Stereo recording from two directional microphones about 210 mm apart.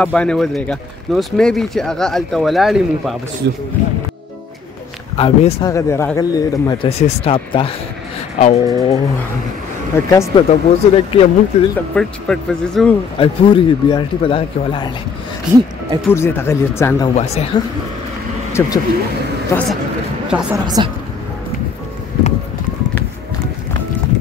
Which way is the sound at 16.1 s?
10° left (ahead or behind).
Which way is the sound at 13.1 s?
25° left (ahead or behind).